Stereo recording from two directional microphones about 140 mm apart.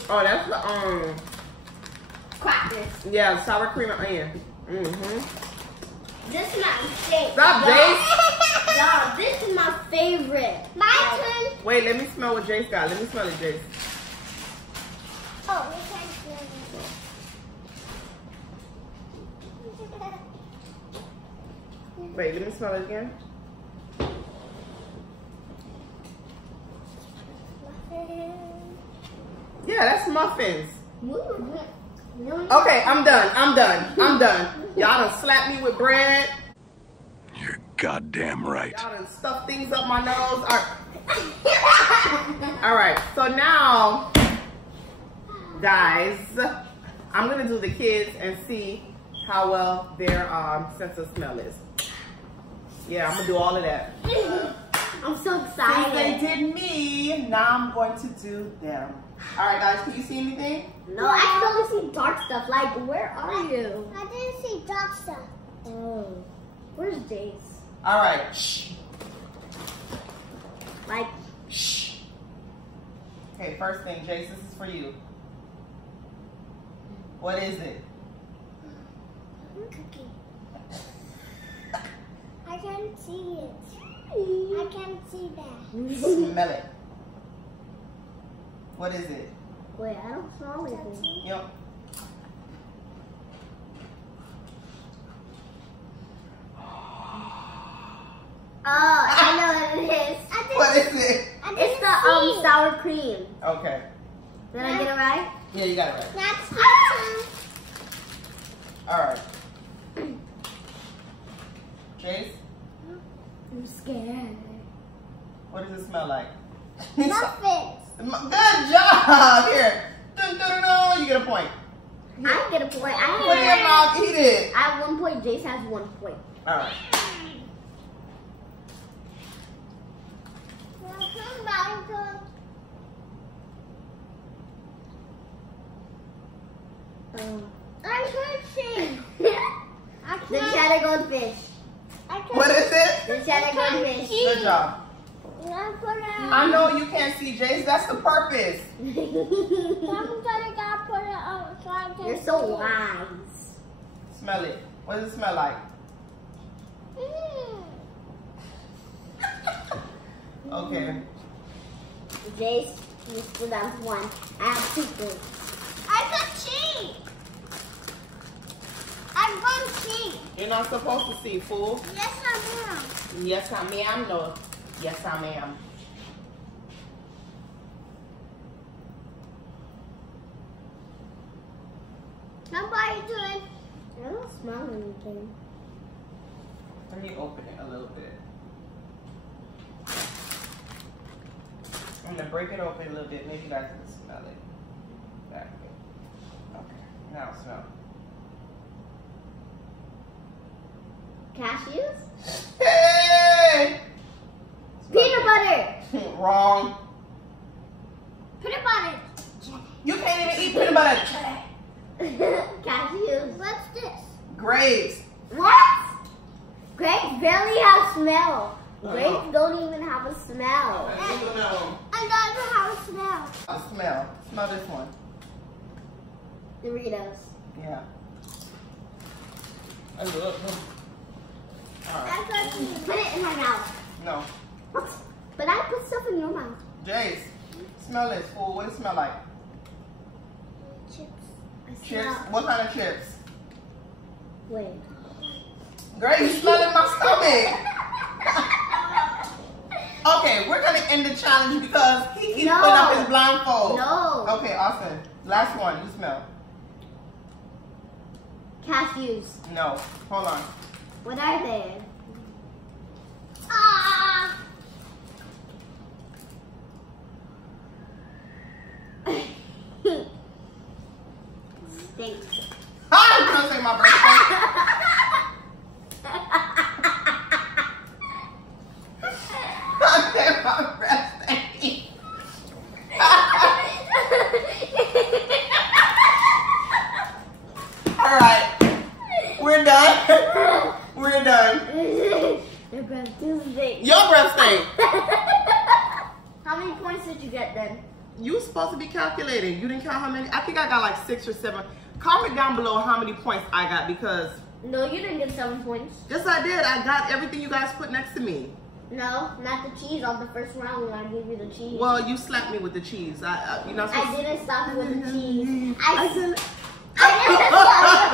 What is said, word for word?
Oh, that's the um. Crackers. Yeah, sour cream and onion. Mm-hmm. This is my favorite. Stop, Jace. Y'all, this is my favorite. My turn. Wait, let me smell what Jace got. Let me smell it, Jace. Oh, we can't smell it. Wait, let me smell it again. Yeah, that's muffins. Okay, I'm done. I'm done. I'm done. Y'all done slapped me with bread. You're goddamn right. Y'all done stuffed things up my nose. All right. All right. So now, guys, I'm gonna do the kids and see how well their um, sense of smell is. Yeah, I'm gonna do all of that. I'm so excited. Since they did me, now I'm going to do them. All right, guys, can you see anything? No, I can only see dark stuff. Like, where are you? I didn't see dark stuff. Oh, where's Jace? All right, shh. Like, shh. Okay, first thing, Jace, this is for you. What is it? Cookie. I can't see it. I can't see that. Smell it. What is it? Wait, I don't smell anything. Yep. Oh, I know what it is. What is it? It's the um sour cream. Okay. Did I get it right? Yeah, you got it right. That's ah! All right. Jace? I'm scared. What does it smell like? Muffins. Good job. Here. Dun, dun, dun, dun. You get a point. I get a point. I Put it in your mouth. Eat it. I have one point. Jace has one point. All right. Um, I can't see. I can't. The shadow goldfish. What is it? The shadow goldfish. Good job. I know you can't see, Jace. That's the purpose. You're so wise. Smell it. What does it smell like? Mm. Okay. Jace, Mister That's one. I have two things. I got cheese. I want cheese. You're not supposed to see, fool. Yes, I am. Yes, I am. No. Yes, I am. Now what are you doing? I don't smell anything. Let me open it a little bit. I'm gonna break it open a little bit. Maybe you guys can smell it. That way. Okay, now smell. Cashews? Hey! Peanut butter! Wrong. Peanut butter. You can't even eat peanut butter. Cashews. What's this? Grapes. What? Grapes barely have smell. Grapes uh-huh. don't even have a smell. I don't have a smell. A smell. Smell this one. Doritos. Yeah. I love them. All right. That's like put it in my mouth. No. What? But I put stuff in your mouth. Jace, smell this fool. What does it smell like? Chips. Chips? What kind of chips? Wait. Girl, you smelling my stomach. Okay, we're gonna end the challenge because he keeps no. putting up his blindfold. No. Okay, Austin. Last one. You smell. Cashews. No. Hold on. What are they? Ah. Steak. Ah, I'm gonna say my birthday. Okay, my birthday. All right, we're done. We're done. Your breath stink. Your breath stink. How many points did you get then? You were supposed to be calculating. You didn't count how many? I think I got like six or seven. Comment down below how many points I got because... No, you didn't get seven points. Yes, I did. I got everything you guys put next to me. No, not the cheese on the first round when I gave you the cheese. Well, you slapped me with the cheese. I, I, you're not supposed I didn't slap you with the cheese. I, I didn't. I didn't slap you.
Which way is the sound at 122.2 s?
10° left (ahead or behind).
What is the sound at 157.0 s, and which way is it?
Babbling, centre (ahead or behind).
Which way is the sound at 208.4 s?
5° left (ahead or behind).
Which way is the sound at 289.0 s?
15° left (ahead or behind).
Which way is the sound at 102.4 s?
15° left (ahead or behind).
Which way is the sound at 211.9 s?
15° left (ahead or behind).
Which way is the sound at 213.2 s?
5° right (ahead or behind).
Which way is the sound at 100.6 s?
25° left (ahead or behind).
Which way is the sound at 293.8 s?
65° left (ahead or behind).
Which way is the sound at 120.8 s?
10° left (ahead or behind).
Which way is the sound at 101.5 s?
15° left (ahead or behind).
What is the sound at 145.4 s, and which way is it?
A child's voice, centre (ahead or behind).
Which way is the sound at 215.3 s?
15° left (ahead or behind).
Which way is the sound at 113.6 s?
15° left (ahead or behind).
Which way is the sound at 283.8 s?
10° left (ahead or behind).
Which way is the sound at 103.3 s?
35° left (ahead or behind).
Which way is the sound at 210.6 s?
10° left (ahead or behind).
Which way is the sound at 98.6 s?
10° left (ahead or behind).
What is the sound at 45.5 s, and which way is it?
Speech, 15° left (ahead or behind).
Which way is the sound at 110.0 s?
15° left (ahead or behind).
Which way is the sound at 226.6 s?
15° left (ahead or behind).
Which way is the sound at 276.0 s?
15° left (ahead or behind).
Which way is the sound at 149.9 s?
Centre (ahead or behind).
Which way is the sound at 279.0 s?
15° left (ahead or behind).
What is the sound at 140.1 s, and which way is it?
A woman's voice, 5° left (ahead or behind).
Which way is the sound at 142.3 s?
15° left (ahead or behind).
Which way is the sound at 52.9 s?
15° left (ahead or behind).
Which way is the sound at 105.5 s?
35° left (ahead or behind).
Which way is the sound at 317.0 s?
10° right (ahead or behind).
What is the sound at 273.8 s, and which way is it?
Giggle, 15° left (ahead or behind).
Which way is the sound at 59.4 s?
20° left (ahead or behind).